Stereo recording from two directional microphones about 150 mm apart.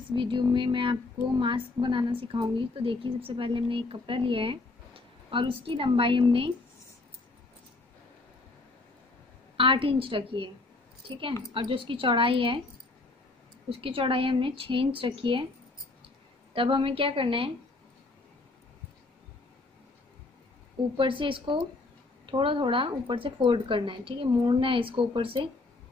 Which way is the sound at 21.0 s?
35° right (ahead or behind).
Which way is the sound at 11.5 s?
35° right (ahead or behind).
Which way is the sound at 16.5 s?
35° right (ahead or behind).